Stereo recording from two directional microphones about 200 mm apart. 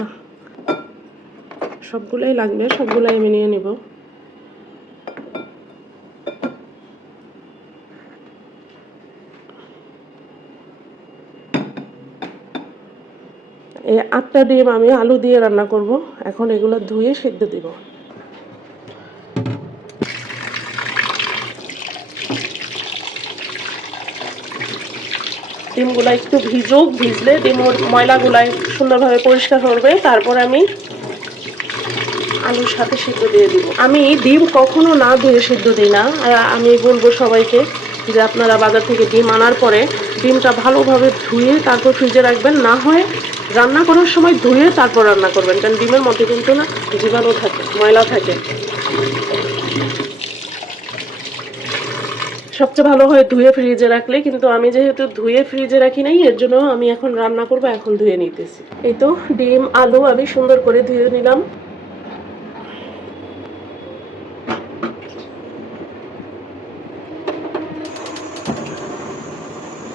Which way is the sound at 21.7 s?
40° left (ahead or behind).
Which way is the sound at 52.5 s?
Centre (ahead or behind).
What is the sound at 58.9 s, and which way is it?
A woman's voice, 15° right (ahead or behind).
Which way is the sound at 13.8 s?
15° right (ahead or behind).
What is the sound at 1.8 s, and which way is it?
A woman's voice, 10° right (ahead or behind).